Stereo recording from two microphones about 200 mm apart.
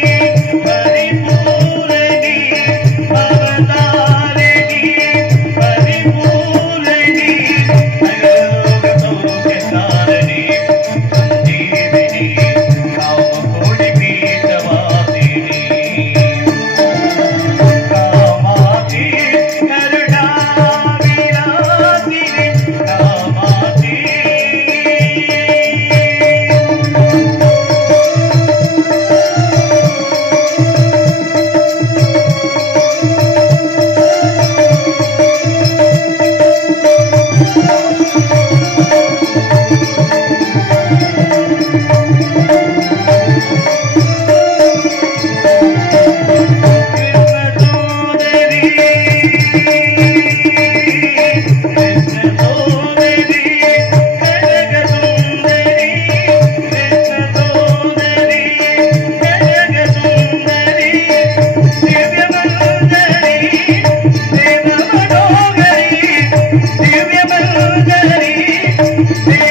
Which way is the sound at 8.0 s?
40° left (ahead or behind).